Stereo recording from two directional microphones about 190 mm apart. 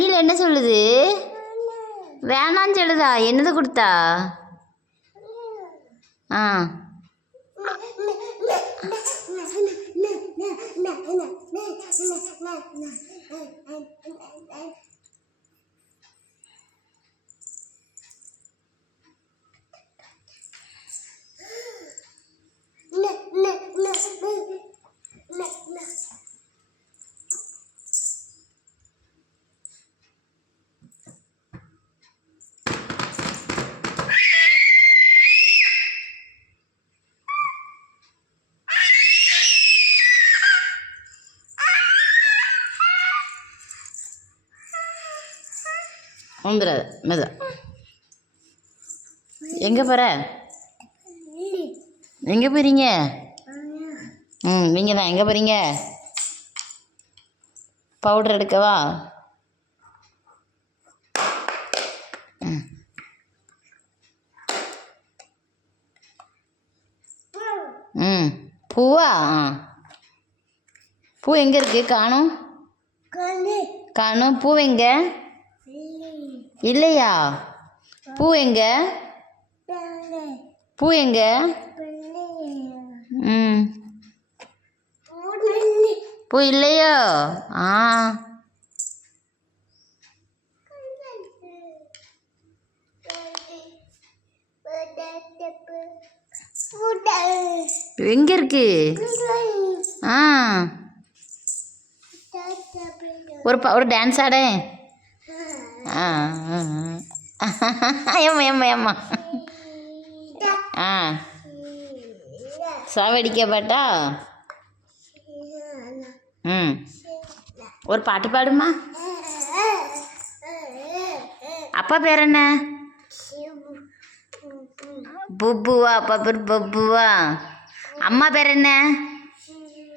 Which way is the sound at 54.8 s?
35° left (ahead or behind).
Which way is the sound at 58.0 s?
35° left (ahead or behind).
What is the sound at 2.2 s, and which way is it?
A woman's voice, 10° left (ahead or behind).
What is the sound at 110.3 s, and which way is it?
Babbling, 5° left (ahead or behind).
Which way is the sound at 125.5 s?
40° left (ahead or behind).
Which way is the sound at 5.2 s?
15° left (ahead or behind).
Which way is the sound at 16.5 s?
20° left (ahead or behind).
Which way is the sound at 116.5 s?
30° left (ahead or behind).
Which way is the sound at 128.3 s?
40° left (ahead or behind).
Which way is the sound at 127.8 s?
15° left (ahead or behind).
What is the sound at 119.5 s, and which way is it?
Babbling, 10° left (ahead or behind).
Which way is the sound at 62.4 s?
15° left (ahead or behind).